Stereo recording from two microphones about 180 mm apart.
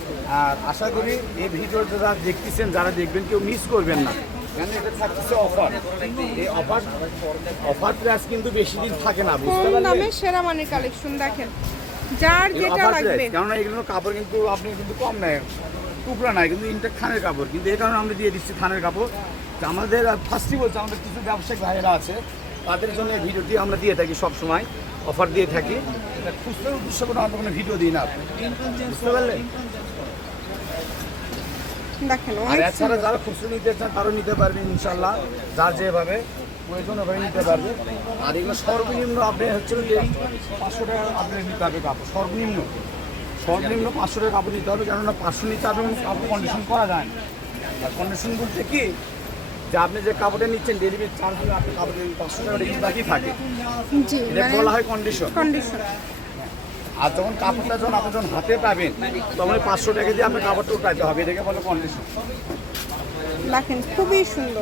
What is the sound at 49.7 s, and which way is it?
A woman's voice, 10° right (ahead or behind).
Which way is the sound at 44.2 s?
20° right (ahead or behind).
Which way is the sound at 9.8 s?
5° right (ahead or behind).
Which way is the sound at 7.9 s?
25° right (ahead or behind).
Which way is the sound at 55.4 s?
15° right (ahead or behind).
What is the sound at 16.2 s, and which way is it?
A woman's voice, 5° right (ahead or behind).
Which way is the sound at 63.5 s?
15° right (ahead or behind).